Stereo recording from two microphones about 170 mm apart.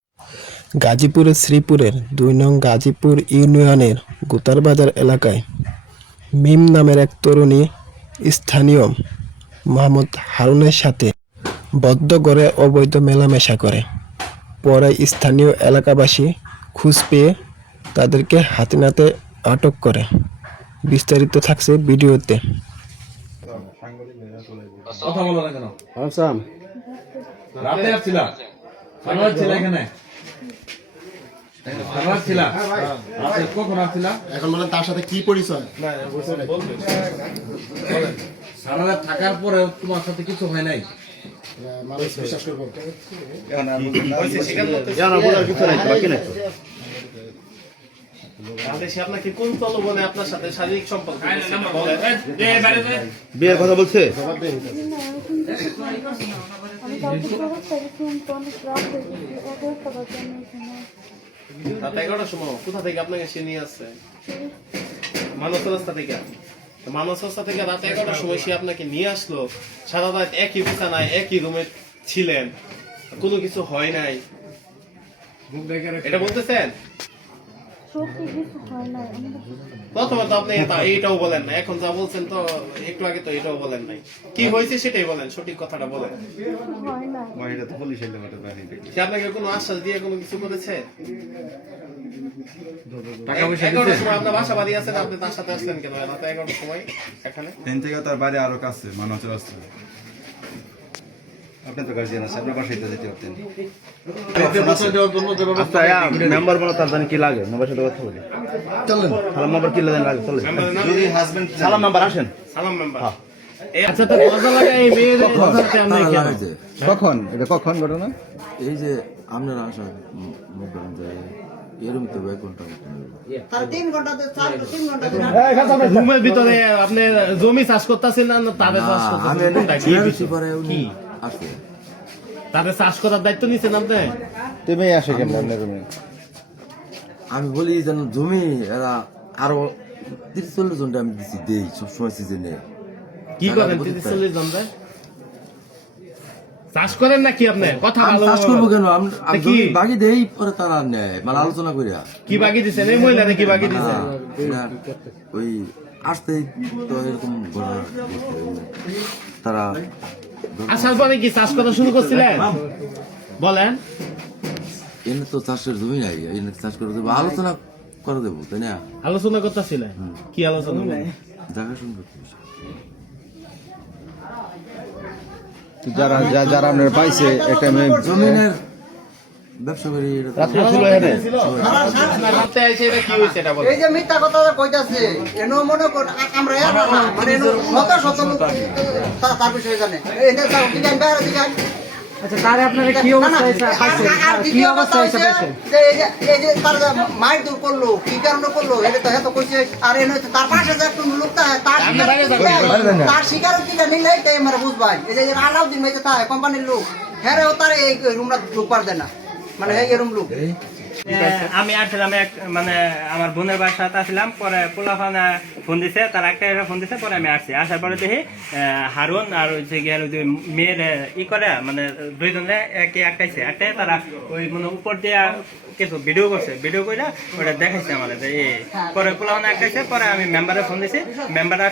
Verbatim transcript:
গাজীপুরের শ্রীপুরের দুই নং গাজীপুর ইউনিয়নের গোতারবাজার এলাকায় মিম নামের এক তরুণী স্থানীয় মোহাম্মদ হারুনের সাথে বদ্ধ ঘরে অবৈধ মেলামেশা করে। পরে স্থানীয় এলাকাবাসী খোঁজ পেয়ে তাদেরকে হাতে নাতে আটক করে। বিস্তারিত থাকছে ভিডিওতে। তার সাথে কি পরিচয়? সারা রাত থাকার পরে তোমার সাথে কিছু হয় নাই? বিশ্বাস করবো আপনাকে কোন তলবনে আপনার সাথে শারীরিক সম্পর্ক বিয়ের কথা বলছে? রাত এগারোটার সময় কোথা থেকে আপনাকে সে নিয়ে আসছে? মানস রাস্তা থেকে। মানস রাস্তা থেকে রাত এগারোটার সময় সে আপনাকে নিয়ে আসলো। সারা রাত একই বিছানায় একই রুমে ছিলেন, কোনো কিছু হয় নাই, এটা বলতেছেন? প্রথমত আপনি এইটাও বলেন না, এখন যা বলছেন তো একটু আগে তো এটাও বলেন নাই। কি হয়েছে সেটাই বলেন, সঠিক কথাটা বলেন। আপনাকে কোনো আশ্বাস দিয়ে কোনো কিছু করেছে? এগারোটার সময় আপনার বাসা বাড়ি আছেন, আপনি তার সাথে আসলেন কেন রাত এগারোটার সময়? এখানে তার বাড়ি আরো কাছে মানুষ আসছে। আপনি তো গার্জিয়ান আছেন, আপনার বাসায় যেতে পারতেন। মেম্বার বলো তার জানি কি লাগে, মেম্বার সাথে কথা বলি। চলেন সালাম মেম্বার কি লাগে লাগে চলেন। যদি হাজবেন্ড সালাম মেম্বার আসেন, সালাম মেম্বার। আচ্ছা তো কথা লাগে এই মেয়ের কথাতে আমরা কি কখন এটা কখন ঘটনা? এই যে আমরা আসা মুদ্রণ যায় এরকম তো এক ঘন্টা তার তিন ঘন্টাতে চার তিন ঘন্টাতে রুমের ভিতরে আপনি জমি চাষ করতেছেন না তারে চাষ করতেছেন? কোনটা কি বেশি পরে উনি আসে তারে চাষ করার দায়িত্ব নিছেন আপনি? তুমি আসে কেন আপনার রুমে? আমি বলি যেন জমি এরা আরো তিরিশ চল্লিশ জন আমি দিছি দেই সব সময় সিজনে। কি করেন তিরিশ চল্লিশ জন দেয়? চাষ করেন নাকি আপনি? কথা ভালো চাষ করবো কেন আমি কি বাকি দেই পরে তারা নেয় মানে আলোচনা করিয়া। কি বাকি দিছেন এই মহিলারে? কি বাকি দিছেন? ওই আসতে তো এরকম তারা আসার পরে কি চাষ করা শুরু করছিলেন বলেন? এনে তো চাষের জমি নাই, এনে চাষ করে দেবো, আলোচনা করে দেবো তাই না? আলোচনা করতেছিলেন? কি আলোচনা? জায়গা শুনবো যারা যারা আপনার পাইছে একটা জমিনের ব্যবসা করি। এই যে মিথ্যা কথা কইতাছে এনো মনে কর আমরা মানে শত শত লোক তার বিষয়ে জানে। এটা তাও কি জানবে আর দিকে। আচ্ছা তারে আপনারা কি অবস্থা পাইছে? কি অবস্থা হইছে পাইছে? যে এই যে তার মাইর দূর করলো কি কারণে করলো এটা তো এত কইছে। আর এনে তার পাশে যে একটা লোকটা তার তার স্বীকারোক্তিটা নিলে তাই আমরা বুঝবাই। এই যে আলাউদ্দিন ভাই যে তার কোম্পানির লোক হেরেও তার এই রুমটা ঢুকবার দেয় না, মানে এরকম লোক। আমি আসলাম এক মানে আমার বোনের বাসাতে আসলাম, পরে পোলাফানা ফোন দিছে, তার একটা ফোন দিছে, পরে আমি আসছি। আসার পরে দেখি হারুন আর হচ্ছে গিয়ে মেয়ের ই করে মানে দুইজনে একে একটাইছে একটা তারা ওই মানে উপর দিয়ে কিছু ভিডিও করছে, ভিডিও করে ওটা দেখাইছে আমাদের। পরে পোলাফানা একটাইছে, পরে আমি মেম্বারে ফোন দিছি, মেম্বার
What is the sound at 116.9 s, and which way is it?
Speech, 30° left (ahead or behind).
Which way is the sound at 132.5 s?
45° left (ahead or behind).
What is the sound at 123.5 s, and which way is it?
Speech, 40° left (ahead or behind).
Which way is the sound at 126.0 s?
50° left (ahead or behind).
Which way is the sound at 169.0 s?
40° left (ahead or behind).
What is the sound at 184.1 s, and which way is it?
Speech, 5° left (ahead or behind).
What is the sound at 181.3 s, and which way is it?
A man's voice, 45° left (ahead or behind).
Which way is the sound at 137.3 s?
25° left (ahead or behind).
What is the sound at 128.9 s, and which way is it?
Speech, 25° left (ahead or behind).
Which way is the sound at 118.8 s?
20° left (ahead or behind).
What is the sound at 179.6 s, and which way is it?
A man's voice, 15° left (ahead or behind).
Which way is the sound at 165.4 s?
20° left (ahead or behind).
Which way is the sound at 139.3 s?
20° left (ahead or behind).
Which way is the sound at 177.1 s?
55° left (ahead or behind).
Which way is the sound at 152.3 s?
55° left (ahead or behind).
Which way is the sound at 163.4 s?
35° left (ahead or behind).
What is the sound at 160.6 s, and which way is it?
A man's voice, 60° left (ahead or behind).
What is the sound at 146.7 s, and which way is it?
A man's voice, 55° left (ahead or behind).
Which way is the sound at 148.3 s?
20° left (ahead or behind).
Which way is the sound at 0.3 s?
35° right (ahead or behind).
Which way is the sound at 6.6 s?
40° right (ahead or behind).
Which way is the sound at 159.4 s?
10° left (ahead or behind).